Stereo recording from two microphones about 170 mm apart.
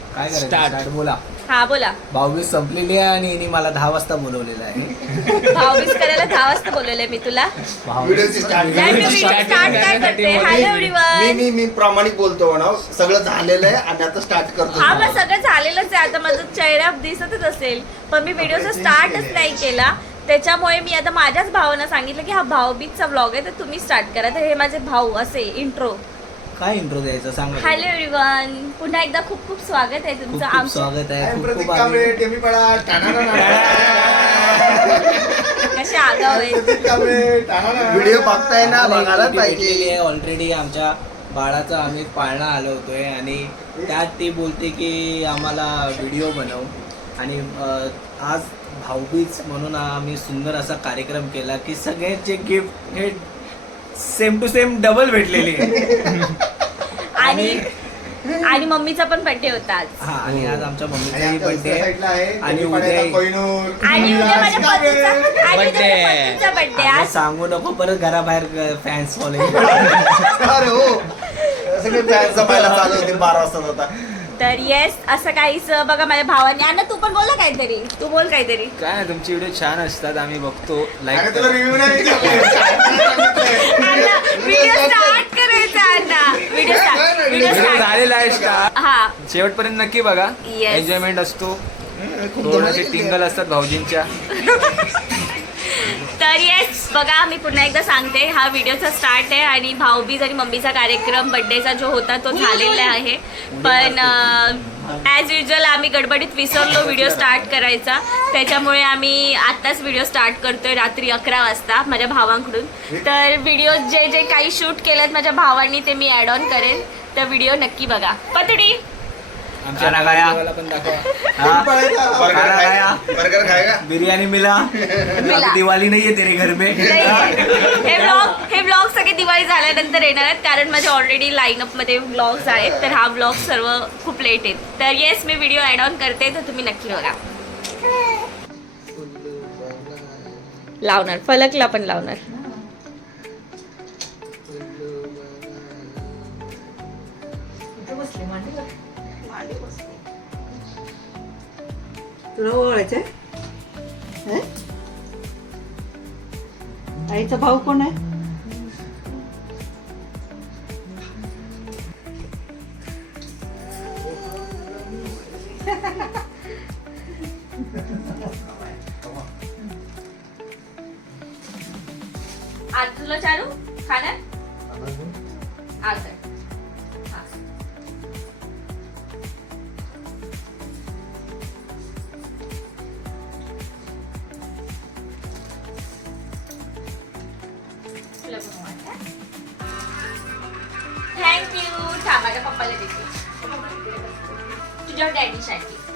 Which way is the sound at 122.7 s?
20° left (ahead or behind).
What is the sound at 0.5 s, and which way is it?
Speech, 45° right (ahead or behind).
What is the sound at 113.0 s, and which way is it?
A woman's voice, 10° right (ahead or behind).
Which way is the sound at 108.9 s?
Centre (ahead or behind).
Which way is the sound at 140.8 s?
10° right (ahead or behind).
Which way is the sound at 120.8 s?
30° right (ahead or behind).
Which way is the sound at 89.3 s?
20° right (ahead or behind).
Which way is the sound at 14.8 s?
5° right (ahead or behind).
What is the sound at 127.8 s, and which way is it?
A woman's voice, 5° left (ahead or behind).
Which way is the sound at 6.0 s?
Centre (ahead or behind).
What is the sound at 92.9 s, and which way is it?
Speech, 15° right (ahead or behind).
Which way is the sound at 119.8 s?
5° left (ahead or behind).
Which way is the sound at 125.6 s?
20° left (ahead or behind).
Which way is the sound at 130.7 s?
Centre (ahead or behind).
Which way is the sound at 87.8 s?
15° right (ahead or behind).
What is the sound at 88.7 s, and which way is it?
A woman's voice, 5° left (ahead or behind).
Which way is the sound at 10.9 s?
Centre (ahead or behind).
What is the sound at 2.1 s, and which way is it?
A man's voice, 20° left (ahead or behind).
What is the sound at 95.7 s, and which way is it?
A woman's voice, 5° left (ahead or behind).